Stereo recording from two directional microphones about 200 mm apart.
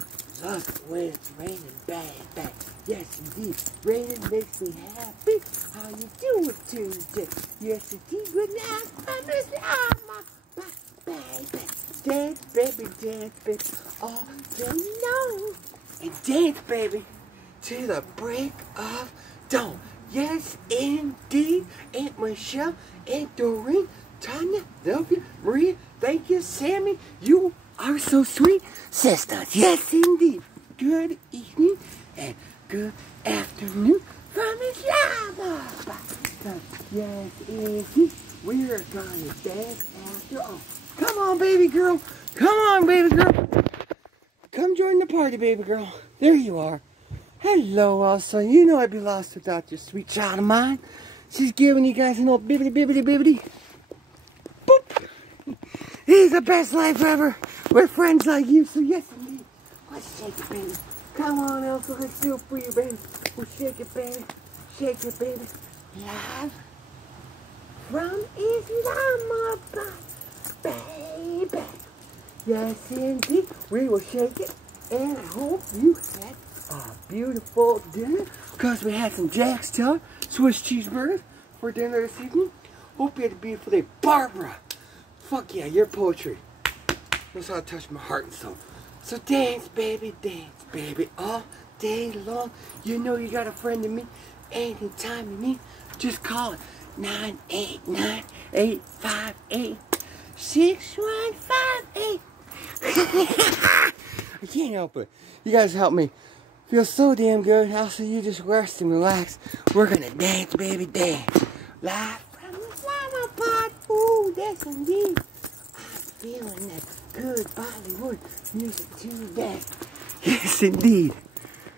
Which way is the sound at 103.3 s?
10° right (ahead or behind).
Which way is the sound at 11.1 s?
5° right (ahead or behind).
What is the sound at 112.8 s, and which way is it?
Child singing, centre (ahead or behind).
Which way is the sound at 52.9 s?
20° right (ahead or behind).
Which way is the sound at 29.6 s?
Centre (ahead or behind).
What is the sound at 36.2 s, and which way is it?
Dog, 10° left (ahead or behind).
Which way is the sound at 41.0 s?
10° left (ahead or behind).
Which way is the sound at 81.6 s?
10° right (ahead or behind).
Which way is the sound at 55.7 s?
Centre (ahead or behind).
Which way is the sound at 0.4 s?
5° right (ahead or behind).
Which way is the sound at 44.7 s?
30° right (ahead or behind).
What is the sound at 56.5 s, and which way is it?
Speech, 15° right (ahead or behind).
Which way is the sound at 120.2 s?
Centre (ahead or behind).